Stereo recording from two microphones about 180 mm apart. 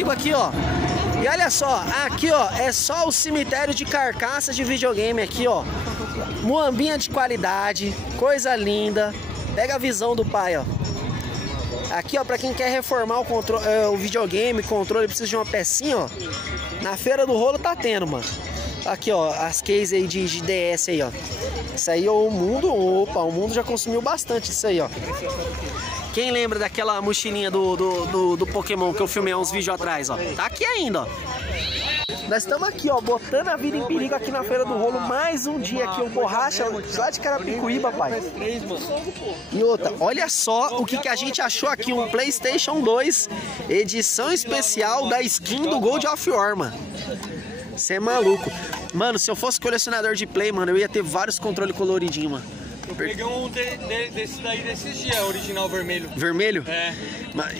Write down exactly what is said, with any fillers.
Aqui, ó. E olha só, aqui, ó, é só o cemitério de carcaças de videogame aqui, ó. Muambinha de qualidade, coisa linda. Pega a visão do pai, ó. Aqui, ó, pra quem quer reformar o, controle, é, o videogame, controle, precisa de uma pecinha, ó. Na Feira do Rolo tá tendo, mano. Aqui, ó, as cases aí de, de D S aí, ó. Isso aí, ó, o mundo, opa, o mundo já consumiu bastante isso aí, ó. Quem lembra daquela mochilinha do, do, do, do Pokémon que eu filmei há uns vídeos atrás, ó? Tá aqui ainda, ó. Nós estamos aqui, ó, botando a vida em perigo aqui na Feira do Rolo. Mais um dia aqui, o Borracha, lá de Carapicuíba, pai. E outra, olha só o que, que a gente achou aqui. Um PlayStation dois, edição especial da skin do God of War, mano. Você é maluco. Mano, se eu fosse colecionador de Play, mano, eu ia ter vários controles coloridinhos, mano. Eu peguei um de, de, desse daí desses dias, original vermelho. Vermelho? É. Mas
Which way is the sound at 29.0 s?
Centre (ahead or behind).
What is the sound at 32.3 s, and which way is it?
Speech, 25° left (ahead or behind).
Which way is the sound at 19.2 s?
Centre (ahead or behind).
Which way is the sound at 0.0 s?
10° left (ahead or behind).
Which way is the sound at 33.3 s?
10° left (ahead or behind).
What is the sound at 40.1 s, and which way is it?
Speech, 5° left (ahead or behind).